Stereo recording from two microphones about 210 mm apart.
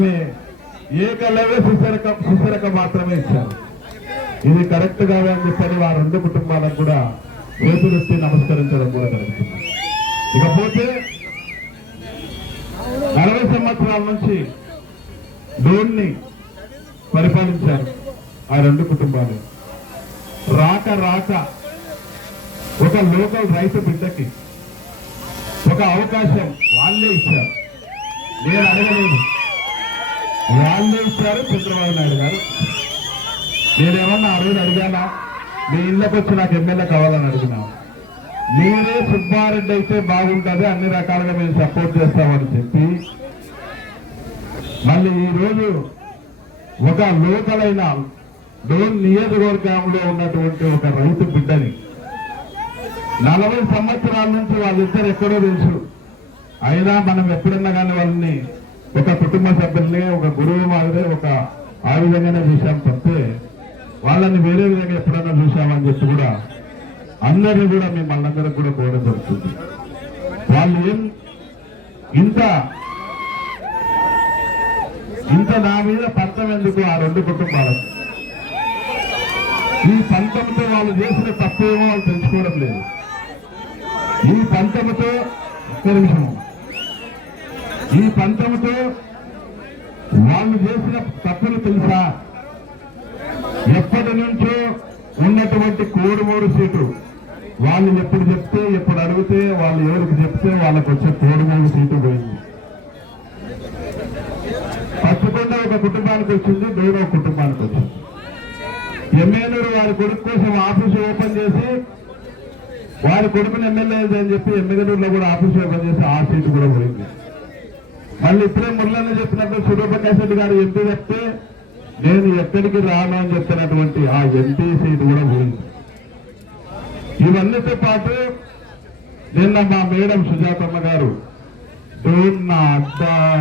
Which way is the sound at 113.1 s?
50° left (ahead or behind).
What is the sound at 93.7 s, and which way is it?
Music, 50° left (ahead or behind).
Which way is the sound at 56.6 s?
50° left (ahead or behind).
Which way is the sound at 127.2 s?
50° left (ahead or behind).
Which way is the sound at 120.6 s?
50° left (ahead or behind).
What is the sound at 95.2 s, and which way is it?
A man's voice, 50° left (ahead or behind).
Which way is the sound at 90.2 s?
50° left (ahead or behind).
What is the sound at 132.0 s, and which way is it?
A man's voice, 50° left (ahead or behind).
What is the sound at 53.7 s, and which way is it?
Speech, 50° left (ahead or behind).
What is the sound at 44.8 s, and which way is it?
Speech, 50° left (ahead or behind).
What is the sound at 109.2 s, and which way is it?
A man's voice, 55° left (ahead or behind).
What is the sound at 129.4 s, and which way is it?
A man's voice, 50° left (ahead or behind).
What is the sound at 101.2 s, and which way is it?
A man's voice, 50° left (ahead or behind).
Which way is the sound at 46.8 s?
50° left (ahead or behind).